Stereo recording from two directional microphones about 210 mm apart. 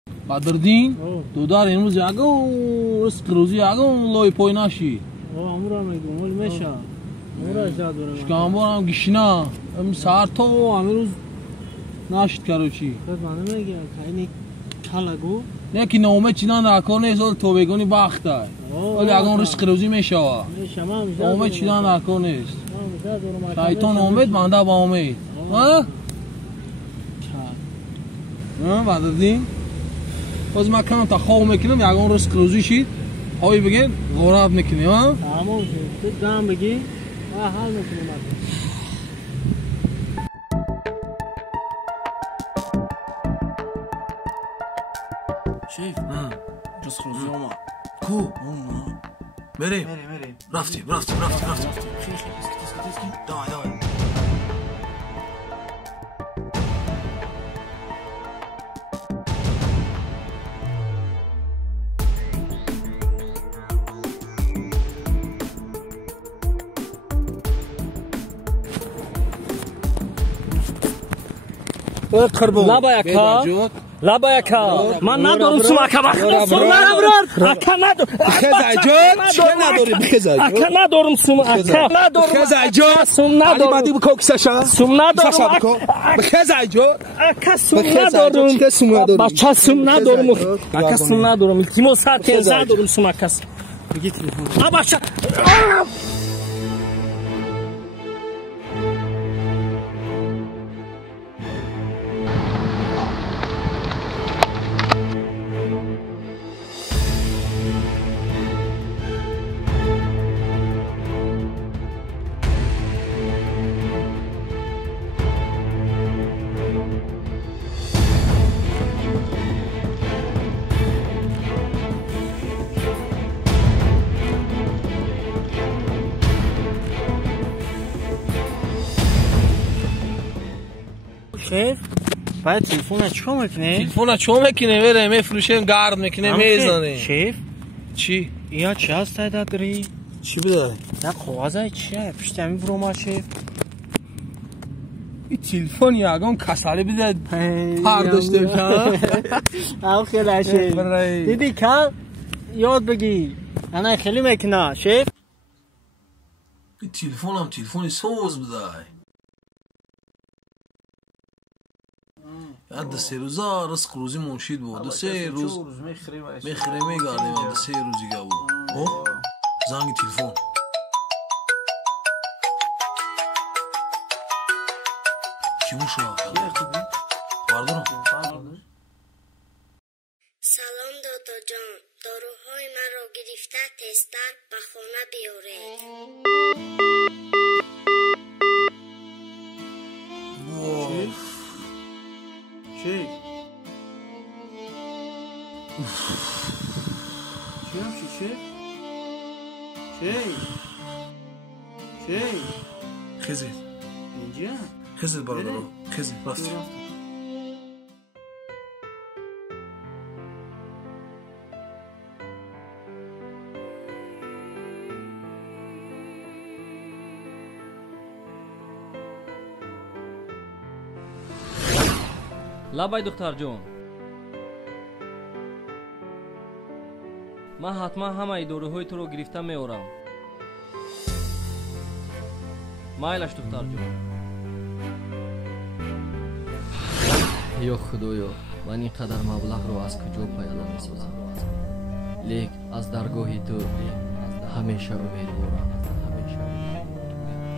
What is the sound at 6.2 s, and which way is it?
Speech, 40° right (ahead or behind).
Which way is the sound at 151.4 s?
10° right (ahead or behind).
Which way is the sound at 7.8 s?
30° right (ahead or behind).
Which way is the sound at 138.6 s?
Centre (ahead or behind).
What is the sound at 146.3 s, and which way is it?
Speech, 5° right (ahead or behind).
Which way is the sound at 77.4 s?
25° left (ahead or behind).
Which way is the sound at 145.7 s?
20° left (ahead or behind).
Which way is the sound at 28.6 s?
55° right (ahead or behind).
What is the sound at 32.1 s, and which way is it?
Speech, 60° right (ahead or behind).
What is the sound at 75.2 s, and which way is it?
Speech, 30° left (ahead or behind).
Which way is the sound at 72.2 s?
10° right (ahead or behind).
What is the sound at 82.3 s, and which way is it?
A man's voice, 55° right (ahead or behind).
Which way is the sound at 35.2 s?
35° right (ahead or behind).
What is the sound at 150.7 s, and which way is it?
Speech, 5° left (ahead or behind).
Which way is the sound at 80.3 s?
25° right (ahead or behind).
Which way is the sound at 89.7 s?
55° right (ahead or behind).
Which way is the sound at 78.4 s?
45° right (ahead or behind).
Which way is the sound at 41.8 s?
Centre (ahead or behind).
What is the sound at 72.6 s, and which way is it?
Speech, 35° right (ahead or behind).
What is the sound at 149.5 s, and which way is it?
Speech, 25° right (ahead or behind).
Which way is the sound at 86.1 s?
55° right (ahead or behind).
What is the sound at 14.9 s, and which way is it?
A man's voice, 35° right (ahead or behind).